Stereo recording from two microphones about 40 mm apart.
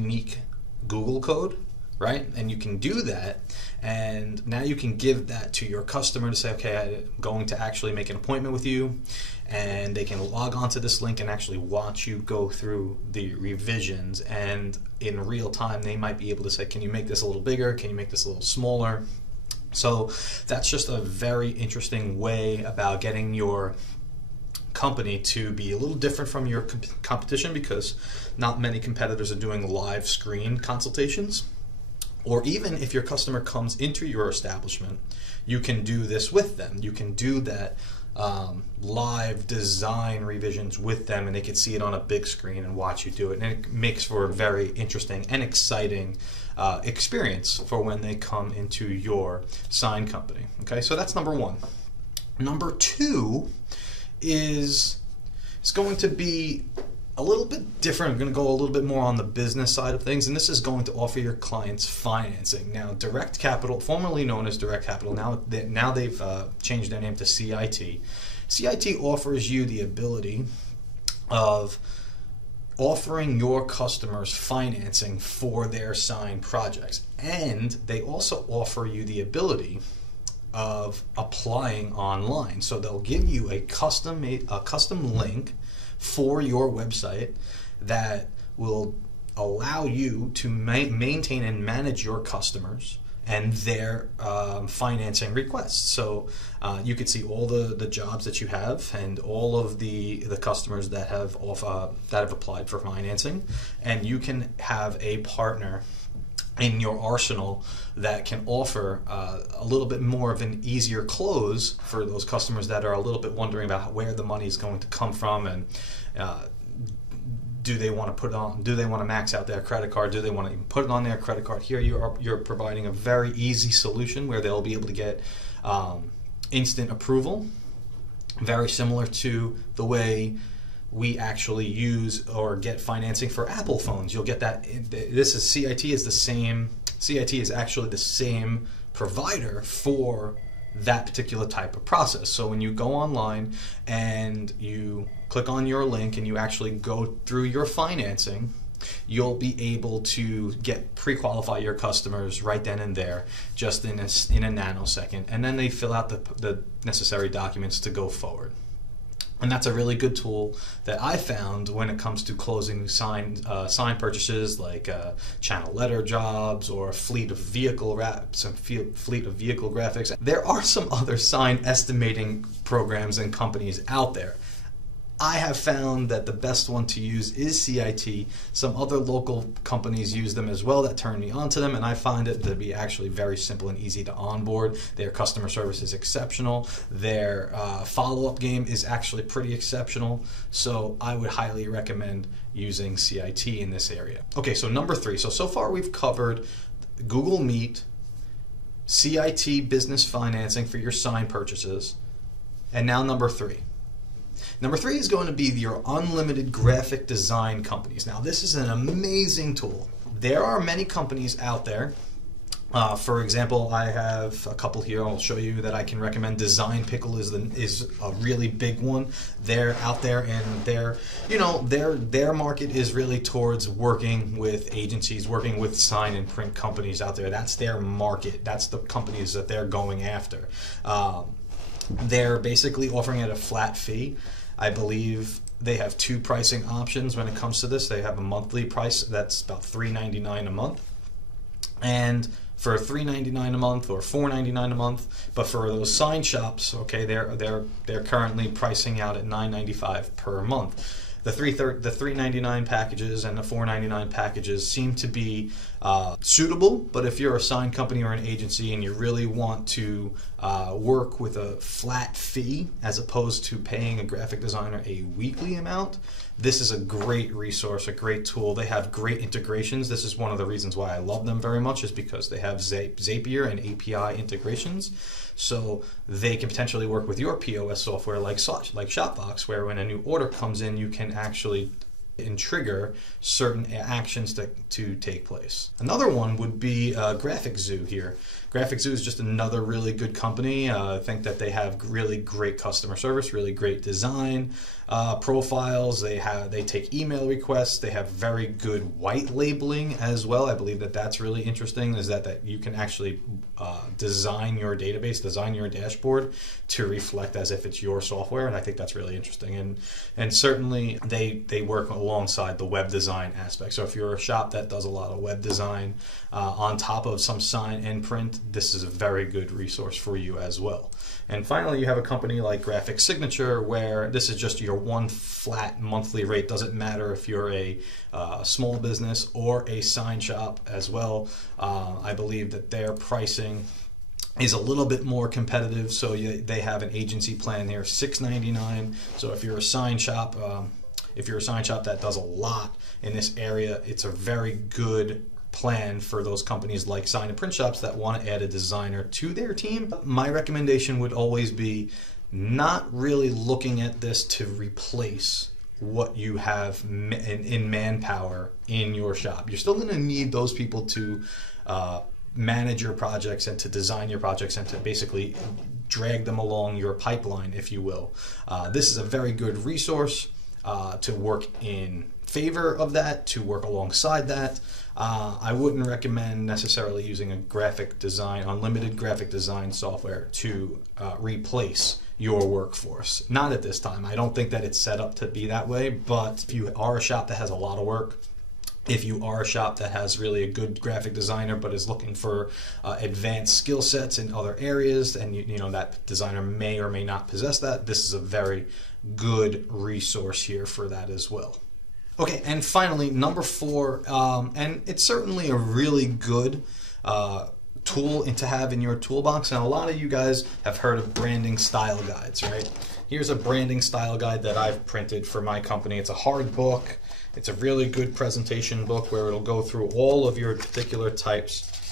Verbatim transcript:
unique Google code, right? And you can do that, and now you can give that to your customer to say, okay, I'm going to actually make an appointment with you, and they can log onto this link and actually watch you go through the revisions, and in real time they might be able to say, can you make this a little bigger, can you make this a little smaller? So that's just a very interesting way about getting your company to be a little different from your comp competition, because not many competitors are doing live screen consultations. Or even if your customer comes into your establishment, you can do this with them. You can do that um, live design revisions with them, and they can see it on a big screen and watch you do it. And it makes for a very interesting and exciting uh, experience for when they come into your sign company. Okay, so that's number one. Number two is it's going to be a little bit different. I'm going to go a little bit more on the business side of things, and this is going to offer your clients financing. Now, Direct Capital, formerly known as Direct Capital, now they, now they've uh, changed their name to C I T. C I T offers you the ability of offering your customers financing for their sign projects, and they also offer you the ability of applying online. So they'll give you a custom a custom link for your website that will allow you to ma maintain and manage your customers and their um, financing requests. So uh, you could see all the the jobs that you have and all of the the customers that have off, uh, that have applied for financing, and you can have a partner in your arsenal that can offer uh, a little bit more of an easier close for those customers that are a little bit wondering about where the money is going to come from, and uh, do they want to put on, do they want to max out their credit card, do they want to even put it on their credit card? Here you are, you're providing a very easy solution where they'll be able to get um, instant approval, very similar to the way we actually use or get financing for Apple phones. You'll get that. This is C I T is the same. C I T is actually the same provider for that particular type of process. So when you go online and you click on your link and you actually go through your financing, you'll be able to get pre-qualify your customers right then and there, just in a, in a nanosecond, and then they fill out the, the necessary documents to go forward. And that's a really good tool that I found when it comes to closing sign uh, sign purchases like uh, channel letter jobs or fleet of vehicle wraps and fleet of vehicle graphics. There are some other sign estimating programs and companies out there. I have found that the best one to use is C I T. Some other local companies use them as well that turn me on to them, and I find it to be actually very simple and easy to onboard. Their customer service is exceptional. Their uh, follow-up game is actually pretty exceptional. So I would highly recommend using C I T in this area. Okay, so number three. So, so far we've covered Google Meet, C I T business financing for your sign purchases, and now number three. Number three is going to be your unlimited graphic design companies. Now, this is an amazing tool. There are many companies out there Uh, for example, I have a couple here I'll show you that I can recommend. Design Pickle is the, is a really big one. They're out there, and they're, you know, their their market is really towards working with agencies, working with sign and print companies out there. That's their market. That's the companies that they're going after. Um, they're basically offering at a flat fee. I believe they have two pricing options when it comes to this. They have a monthly price that's about three ninety-nine a month, and for three ninety-nine a month or four ninety-nine a month, but for those sign shops, okay, they're they're they're currently pricing out at nine ninety-five per month. The three the three ninety-nine packages and the four ninety-nine packages seem to be uh, suitable, but if you're a sign company or an agency and you really want to uh, work with a flat fee as opposed to paying a graphic designer a weekly amount, this is a great resource, a great tool. They have great integrations. This is one of the reasons why I love them very much, is because they have Zapier and A P I integrations. So they can potentially work with your P O S software like like Shopbox, where when a new order comes in, you can actually and trigger certain actions to, to take place. Another one would be uh, Graphic Zoo here. Graphic Zoo is just another really good company. Uh, I think that they have really great customer service, really great design uh, profiles. They have they take email requests. They have very good white labeling as well. I believe that that's really interesting, is that, that you can actually uh, design your database, design your dashboard to reflect as if it's your software, and I think that's really interesting. And and certainly they, they work alongside the web design aspect. So if you're a shop that does a lot of web design uh, on top of some sign and print, this is a very good resource for you as well. And finally, you have a company like Graphic Signature, where this is just your one flat monthly rate. Doesn't matter if you're a uh, small business or a sign shop as well. Uh, I believe that their pricing is a little bit more competitive. So you, they have an agency plan here, six ninety-nine. So if you're a sign shop, um, if you're a sign shop that does a lot in this area, it's a very good plan for those companies like sign and print shops that want to add a designer to their team. My recommendation would always be not really looking at this to replace what you have in, in manpower in your shop. You're still going to need those people to uh, manage your projects and to design your projects and to basically drag them along your pipeline, if you will. Uh, this is a very good resource uh, to work in favor of that, to work alongside that. Uh, I wouldn't recommend necessarily using a graphic design, unlimited graphic design software to uh, replace your workforce. Not at this time. I don't think that it's set up to be that way, but if you are a shop that has a lot of work, if you are a shop that has really a good graphic designer but is looking for uh, advanced skill sets in other areas, and you, you know that designer may or may not possess that, this is a very good resource here for that as well. Okay, and finally, number four, um, and it's certainly a really good uh, tool to have in your toolbox, and a lot of you guys have heard of branding style guides, right? Here's a branding style guide that I've printed for my company. It's a hard book. It's a really good presentation book where it'll go through all of your particular types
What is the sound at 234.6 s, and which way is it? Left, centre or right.
Speech, centre.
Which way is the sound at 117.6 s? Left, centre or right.
Centre.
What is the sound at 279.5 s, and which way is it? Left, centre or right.
Speech, centre.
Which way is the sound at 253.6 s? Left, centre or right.
Centre.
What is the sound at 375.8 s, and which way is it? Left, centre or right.
Speech, centre.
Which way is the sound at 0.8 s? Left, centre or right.
Centre.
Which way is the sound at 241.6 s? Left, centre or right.
Centre.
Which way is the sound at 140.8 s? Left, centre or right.
Centre.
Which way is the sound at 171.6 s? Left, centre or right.
Centre.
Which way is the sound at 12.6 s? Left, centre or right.
Centre.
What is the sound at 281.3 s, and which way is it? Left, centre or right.
Speech, centre.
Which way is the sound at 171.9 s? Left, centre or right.
Centre.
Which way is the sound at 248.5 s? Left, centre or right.
Centre.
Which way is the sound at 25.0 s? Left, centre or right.
Centre.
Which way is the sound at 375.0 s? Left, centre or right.
Centre.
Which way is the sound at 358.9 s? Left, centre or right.
Centre.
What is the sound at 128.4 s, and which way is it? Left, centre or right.
Speech, centre.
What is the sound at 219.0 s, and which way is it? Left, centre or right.
A man's voice, centre.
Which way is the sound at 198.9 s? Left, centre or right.
Centre.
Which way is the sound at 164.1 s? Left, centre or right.
Centre.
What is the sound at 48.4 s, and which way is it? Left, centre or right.
Speech, centre.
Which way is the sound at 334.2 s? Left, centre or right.
Centre.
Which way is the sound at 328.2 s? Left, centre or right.
Centre.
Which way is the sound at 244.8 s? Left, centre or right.
Centre.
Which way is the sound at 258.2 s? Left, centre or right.
Centre.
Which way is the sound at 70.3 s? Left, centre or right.
Centre.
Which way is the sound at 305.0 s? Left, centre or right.
Centre.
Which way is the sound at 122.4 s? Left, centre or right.
Centre.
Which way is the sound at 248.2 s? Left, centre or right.
Centre.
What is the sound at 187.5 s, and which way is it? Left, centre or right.
Speech, centre.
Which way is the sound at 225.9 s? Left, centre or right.
Centre.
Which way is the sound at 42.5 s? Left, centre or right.
Centre.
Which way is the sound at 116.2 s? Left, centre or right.
Centre.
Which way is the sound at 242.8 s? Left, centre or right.
Centre.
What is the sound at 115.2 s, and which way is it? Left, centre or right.
Speech, centre.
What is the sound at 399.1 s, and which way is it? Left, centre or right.
Speech, centre.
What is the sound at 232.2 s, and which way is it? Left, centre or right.
A man's voice, centre.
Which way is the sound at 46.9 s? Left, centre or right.
Centre.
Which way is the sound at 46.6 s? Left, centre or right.
Centre.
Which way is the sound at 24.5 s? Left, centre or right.
Centre.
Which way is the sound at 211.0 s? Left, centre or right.
Centre.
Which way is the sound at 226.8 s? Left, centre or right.
Centre.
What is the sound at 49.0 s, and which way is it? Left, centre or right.
A man's voice, centre.